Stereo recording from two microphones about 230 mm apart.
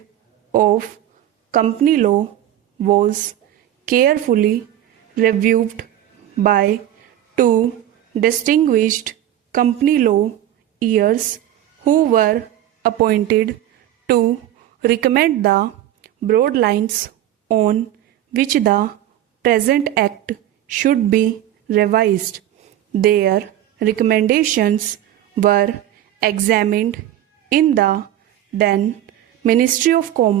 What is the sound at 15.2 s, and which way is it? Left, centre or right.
A woman's voice, right.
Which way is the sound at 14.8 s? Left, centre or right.
Right.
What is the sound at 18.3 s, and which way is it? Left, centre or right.
A woman's voice, right.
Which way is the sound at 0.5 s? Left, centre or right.
Right.